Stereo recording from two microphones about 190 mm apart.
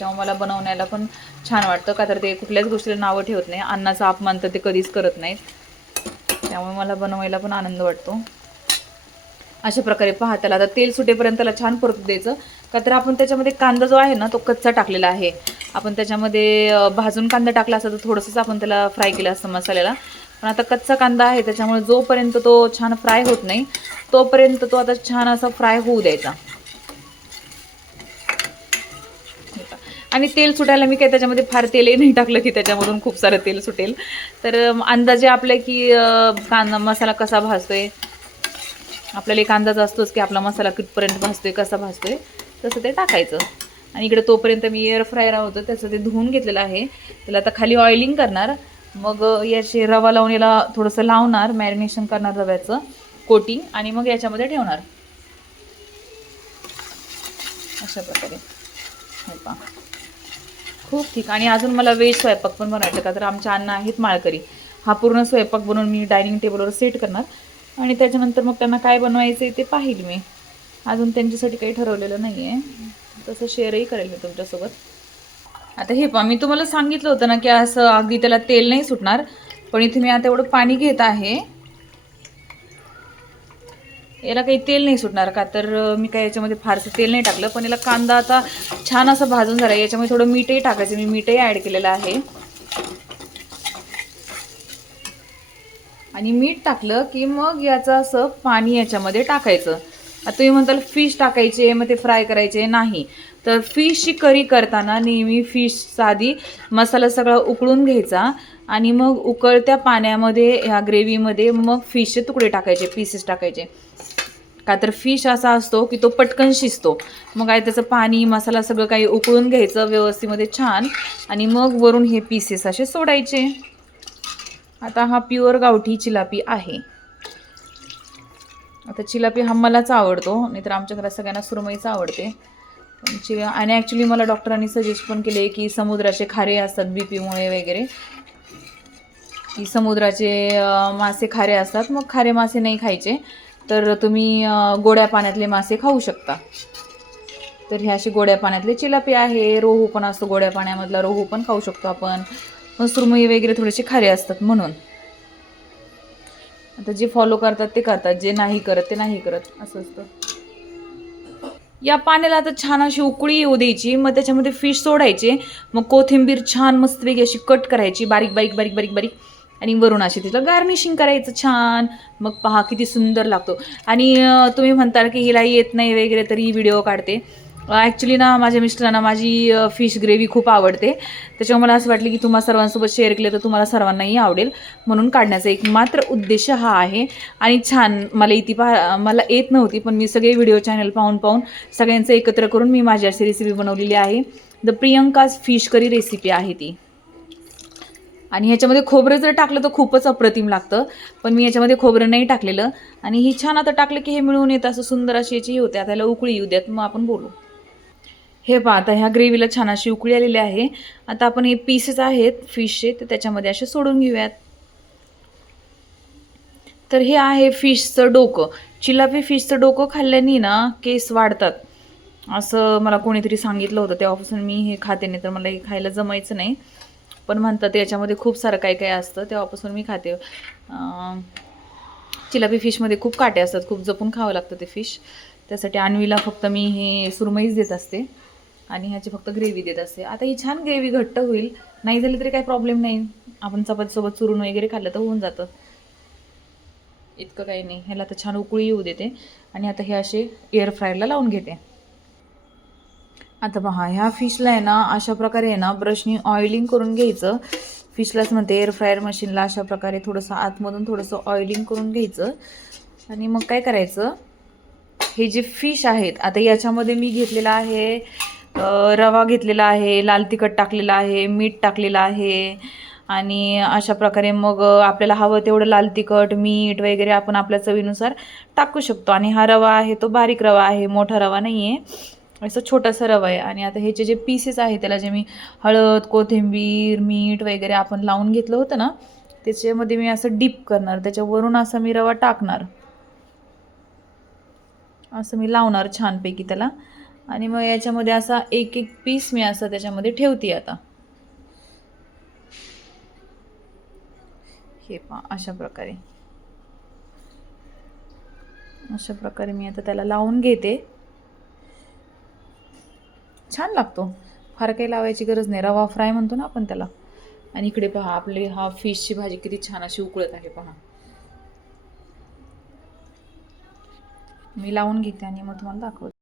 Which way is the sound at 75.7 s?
10° right (ahead or behind).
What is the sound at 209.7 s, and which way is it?
A woman's voice, centre (ahead or behind).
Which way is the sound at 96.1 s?
15° right (ahead or behind).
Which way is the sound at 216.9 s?
5° right (ahead or behind).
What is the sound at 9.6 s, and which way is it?
Speech, 10° right (ahead or behind).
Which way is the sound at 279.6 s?
10° right (ahead or behind).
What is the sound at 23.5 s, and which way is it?
Speech, 10° left (ahead or behind).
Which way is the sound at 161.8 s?
5° right (ahead or behind).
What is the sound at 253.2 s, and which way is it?
A woman's voice, 10° right (ahead or behind).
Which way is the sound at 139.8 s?
5° left (ahead or behind).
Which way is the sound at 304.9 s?
5° right (ahead or behind).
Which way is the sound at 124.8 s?
Centre (ahead or behind).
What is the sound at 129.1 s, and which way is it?
A woman's voice, 5° left (ahead or behind).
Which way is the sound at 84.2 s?
Centre (ahead or behind).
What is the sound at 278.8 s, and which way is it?
Speech, 10° right (ahead or behind).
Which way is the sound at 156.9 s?
10° left (ahead or behind).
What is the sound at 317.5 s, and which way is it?
A woman's voice, 30° right (ahead or behind).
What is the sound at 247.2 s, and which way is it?
A woman's voice, 20° right (ahead or behind).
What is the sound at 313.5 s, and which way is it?
A woman's voice, 10° right (ahead or behind).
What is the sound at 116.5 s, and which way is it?
A woman's voice, centre (ahead or behind).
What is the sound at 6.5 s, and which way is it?
Speech, 10° right (ahead or behind).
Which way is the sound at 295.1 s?
20° right (ahead or behind).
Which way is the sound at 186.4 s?
10° left (ahead or behind).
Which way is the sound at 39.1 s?
5° left (ahead or behind).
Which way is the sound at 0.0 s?
5° left (ahead or behind).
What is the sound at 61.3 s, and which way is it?
Speech, 5° right (ahead or behind).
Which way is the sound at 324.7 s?
5° right (ahead or behind).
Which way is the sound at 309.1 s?
10° right (ahead or behind).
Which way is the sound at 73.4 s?
10° right (ahead or behind).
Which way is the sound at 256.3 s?
10° right (ahead or behind).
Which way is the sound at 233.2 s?
Centre (ahead or behind).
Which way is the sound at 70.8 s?
25° right (ahead or behind).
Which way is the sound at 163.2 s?
Centre (ahead or behind).